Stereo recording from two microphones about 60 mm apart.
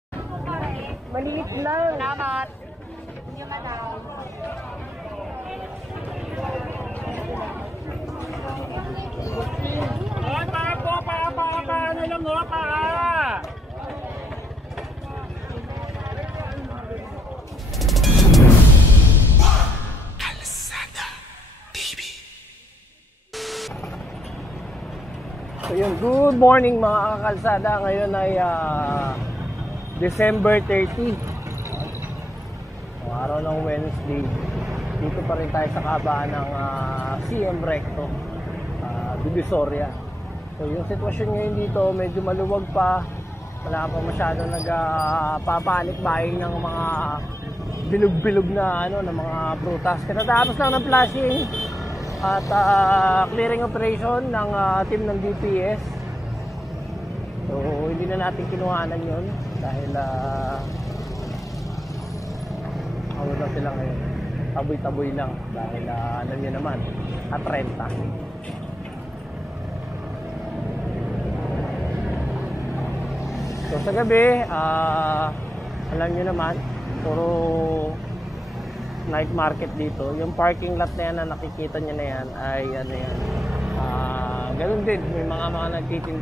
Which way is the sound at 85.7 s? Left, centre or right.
Left.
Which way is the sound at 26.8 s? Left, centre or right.
Centre.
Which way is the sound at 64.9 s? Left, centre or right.
Left.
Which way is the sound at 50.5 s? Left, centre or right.
Left.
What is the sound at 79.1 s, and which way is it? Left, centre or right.
Speech, left.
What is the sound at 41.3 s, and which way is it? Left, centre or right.
Speech, left.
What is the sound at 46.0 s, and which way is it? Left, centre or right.
A man's voice, left.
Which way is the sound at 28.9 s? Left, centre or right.
Left.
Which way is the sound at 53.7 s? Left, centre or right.
Left.